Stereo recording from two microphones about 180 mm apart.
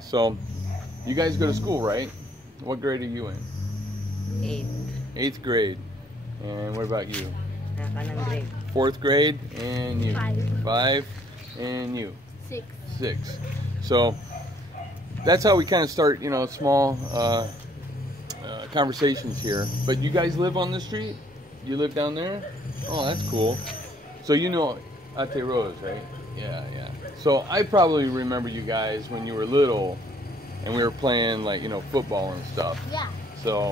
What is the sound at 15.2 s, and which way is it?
Speech, 20° right (ahead or behind).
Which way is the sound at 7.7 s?
10° left (ahead or behind).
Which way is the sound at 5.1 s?
20° right (ahead or behind).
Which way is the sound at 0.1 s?
20° right (ahead or behind).